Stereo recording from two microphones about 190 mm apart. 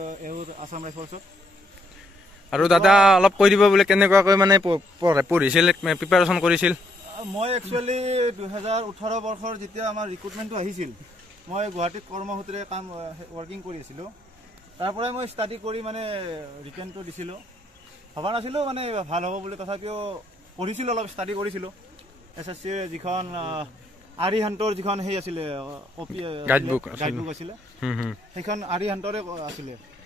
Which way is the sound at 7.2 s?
30° right (ahead or behind).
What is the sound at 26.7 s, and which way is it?
A man's voice, 10° right (ahead or behind).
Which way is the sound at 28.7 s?
30° right (ahead or behind).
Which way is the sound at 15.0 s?
30° right (ahead or behind).